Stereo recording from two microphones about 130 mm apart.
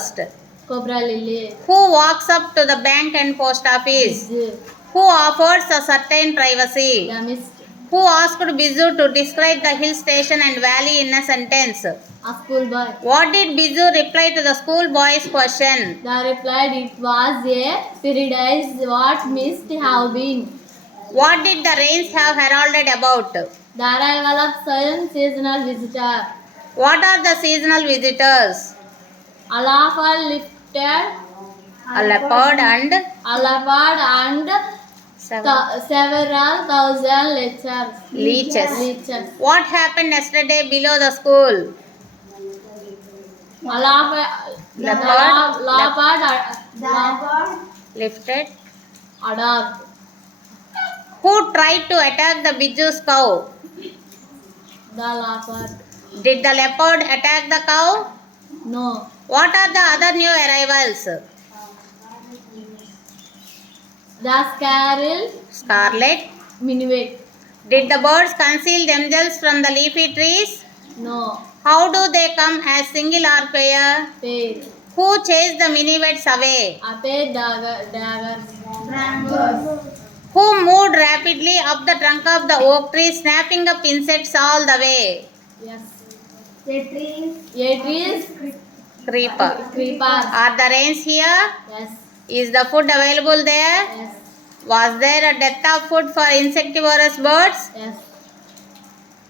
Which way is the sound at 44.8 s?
20° right (ahead or behind).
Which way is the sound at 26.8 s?
20° right (ahead or behind).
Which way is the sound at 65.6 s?
20° right (ahead or behind).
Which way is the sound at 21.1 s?
20° right (ahead or behind).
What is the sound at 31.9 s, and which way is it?
A woman's voice, 15° right (ahead or behind).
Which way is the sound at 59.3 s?
20° right (ahead or behind).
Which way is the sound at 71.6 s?
20° right (ahead or behind).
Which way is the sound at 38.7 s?
Centre (ahead or behind).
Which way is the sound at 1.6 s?
20° right (ahead or behind).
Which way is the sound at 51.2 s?
20° right (ahead or behind).